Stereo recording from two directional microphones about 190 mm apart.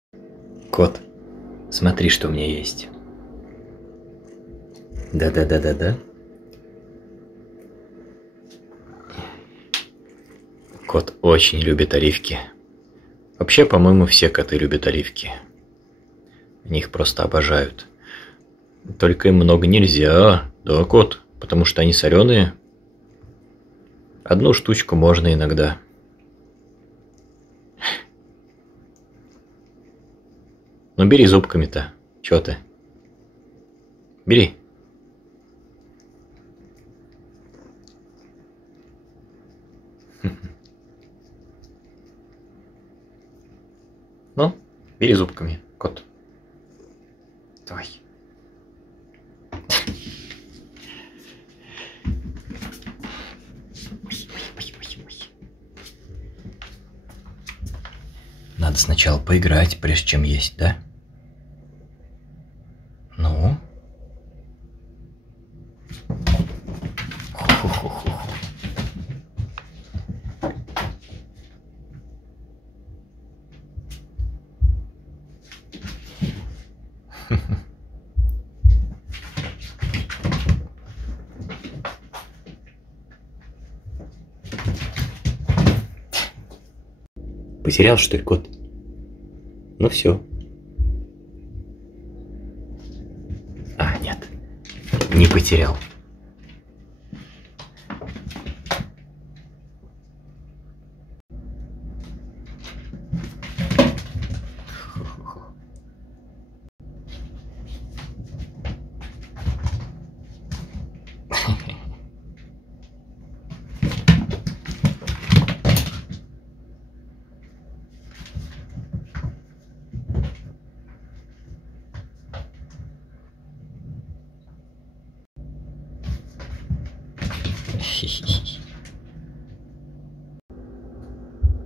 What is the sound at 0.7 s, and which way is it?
Speech, 20° left (ahead or behind).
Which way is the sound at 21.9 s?
5° left (ahead or behind).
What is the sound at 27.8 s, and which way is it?
Sneeze, 5° left (ahead or behind).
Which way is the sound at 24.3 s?
10° left (ahead or behind).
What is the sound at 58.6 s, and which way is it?
Speech, 30° left (ahead or behind).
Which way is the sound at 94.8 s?
5° left (ahead or behind).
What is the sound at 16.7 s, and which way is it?
Speech, 5° left (ahead or behind).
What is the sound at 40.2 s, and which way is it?
Speech, 10° left (ahead or behind).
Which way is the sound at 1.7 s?
5° left (ahead or behind).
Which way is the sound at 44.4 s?
10° left (ahead or behind).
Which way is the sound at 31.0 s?
5° left (ahead or behind).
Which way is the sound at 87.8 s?
15° left (ahead or behind).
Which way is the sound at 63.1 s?
30° left (ahead or behind).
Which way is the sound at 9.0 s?
10° left (ahead or behind).